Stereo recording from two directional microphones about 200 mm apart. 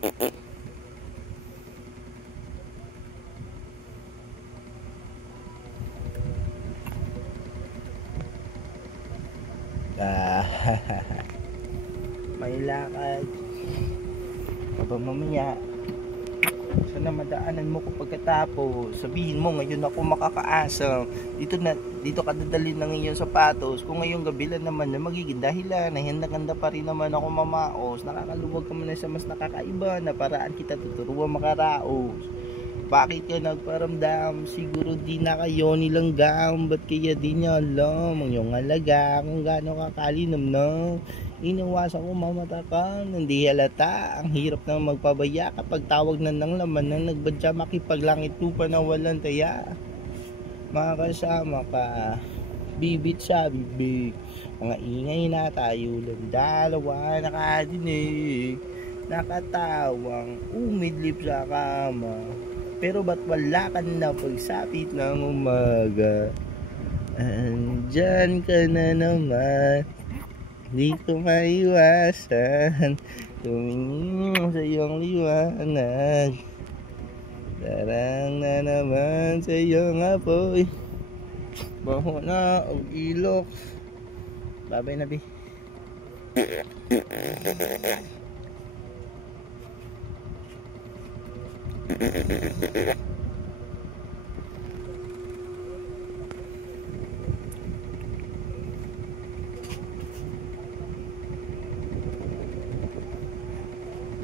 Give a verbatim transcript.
Ah, may lakad pa mamaya. Saan na madaanan mo ko pagkatapos? Sabihin mo, ngayon ako makakaasa. Dito na, dito ka dadalhin ng iyong sapatos. Kung ngayong gabi lang naman na magiging dahilan, na handa-handa pa rin naman ako mamaos. Nakakaluwag ka muna sa mas nakakaiba na paraan kita tuturuan makaraos. Bakit ka nagparamdam? Siguro di na kayo nilanggam. Ba't kaya di niya alam ang iyong alaga kung gaano kakalinam? Iniwasan ko mamatakan, hindi halata. Ang hirap nang magpabaya kapag tawag na ng laman nang nagbadya makipaglangit lupa na walang taya. Makakasama ka, bibit sa bibig. Mga ingay na tayo lang dalawa nakadinig. Nakatawang umidlip sa kama. Pero ba't wala ka na pagsapit ng umaga? Andyan ka na naman, di ko maiwasan. Tumingin sa iyong liwanag. Darang na naman sa iyong apoy. Baho na ang ilok. Babay na, Bi.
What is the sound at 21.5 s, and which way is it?
A man's voice, 10° left (ahead or behind).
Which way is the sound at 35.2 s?
40° left (ahead or behind).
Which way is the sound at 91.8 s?
50° left (ahead or behind).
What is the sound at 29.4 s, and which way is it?
A man's voice, 10° left (ahead or behind).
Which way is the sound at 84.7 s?
45° left (ahead or behind).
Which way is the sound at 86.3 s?
45° left (ahead or behind).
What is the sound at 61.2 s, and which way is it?
Speech, 15° left (ahead or behind).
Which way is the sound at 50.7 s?
35° left (ahead or behind).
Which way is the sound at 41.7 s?
30° left (ahead or behind).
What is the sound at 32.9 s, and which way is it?
A man's voice, 15° left (ahead or behind).